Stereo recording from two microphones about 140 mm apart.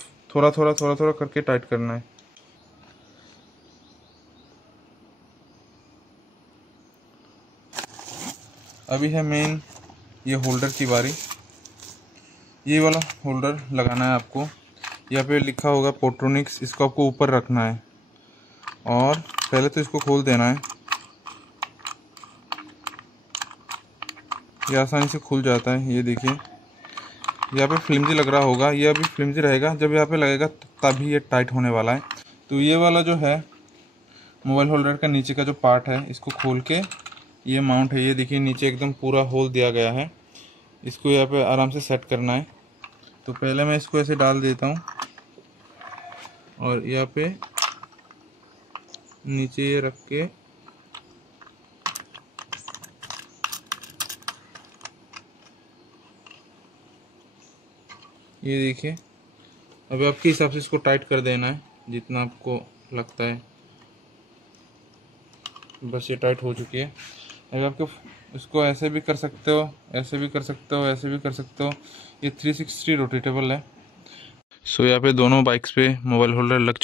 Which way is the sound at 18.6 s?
20° left (ahead or behind).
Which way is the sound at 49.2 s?
90° right.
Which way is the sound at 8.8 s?
25° right (ahead or behind).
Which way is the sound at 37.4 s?
65° right (ahead or behind).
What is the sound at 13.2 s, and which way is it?
Speech, 15° right (ahead or behind).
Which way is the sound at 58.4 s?
90° right.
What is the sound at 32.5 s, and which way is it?
Speech, 50° right (ahead or behind).